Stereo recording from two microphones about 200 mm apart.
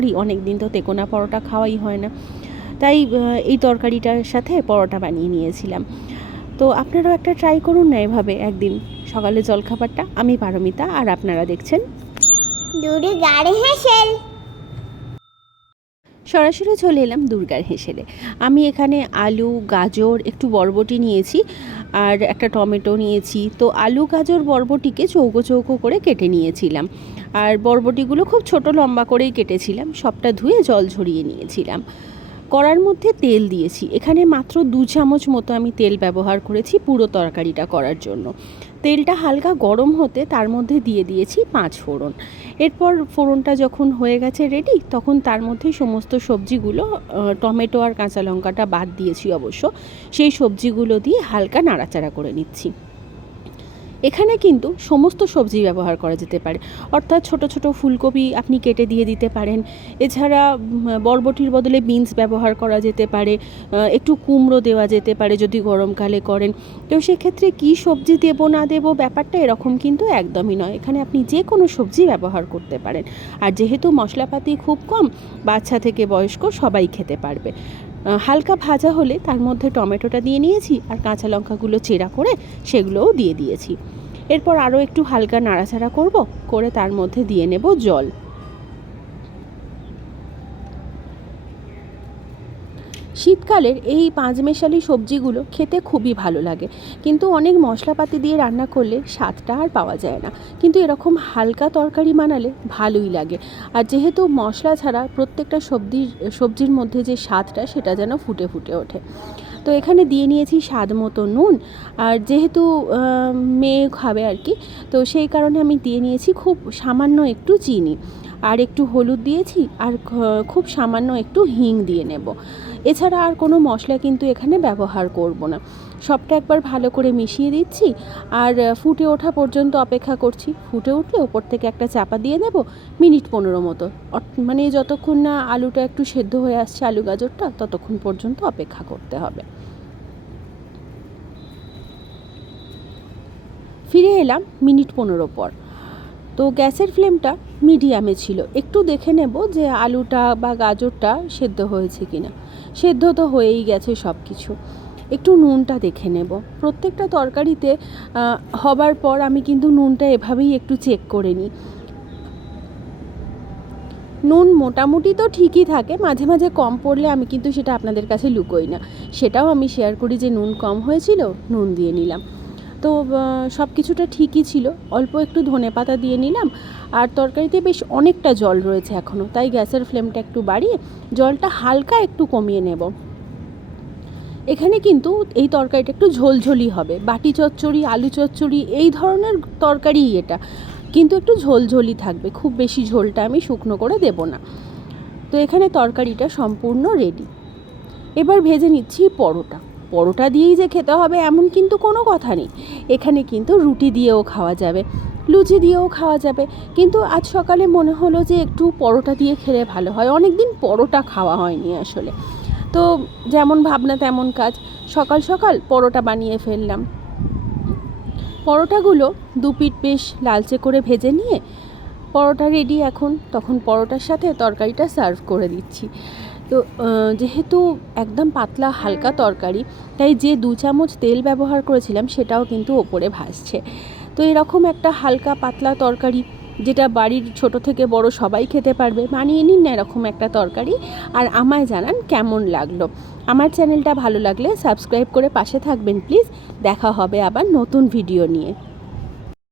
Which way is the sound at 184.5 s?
25° right (ahead or behind).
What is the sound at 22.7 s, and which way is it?
Speech, 40° right (ahead or behind).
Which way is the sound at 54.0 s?
35° right (ahead or behind).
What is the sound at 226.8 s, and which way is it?
Speech, 25° right (ahead or behind).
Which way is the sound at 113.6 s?
30° right (ahead or behind).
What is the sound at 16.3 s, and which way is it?
Speech, 35° right (ahead or behind).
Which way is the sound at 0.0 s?
35° right (ahead or behind).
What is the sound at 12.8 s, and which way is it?
A child's voice, 30° right (ahead or behind).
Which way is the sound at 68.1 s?
35° right (ahead or behind).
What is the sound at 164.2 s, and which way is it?
Speech, 15° right (ahead or behind).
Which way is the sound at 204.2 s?
25° right (ahead or behind).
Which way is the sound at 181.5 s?
30° right (ahead or behind).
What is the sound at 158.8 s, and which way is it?
Speech, 25° right (ahead or behind).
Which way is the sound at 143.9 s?
30° right (ahead or behind).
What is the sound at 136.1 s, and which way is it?
Speech, 20° right (ahead or behind).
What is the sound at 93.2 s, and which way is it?
Speech, 25° right (ahead or behind).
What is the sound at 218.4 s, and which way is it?
Speech, 25° right (ahead or behind).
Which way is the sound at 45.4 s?
30° right (ahead or behind).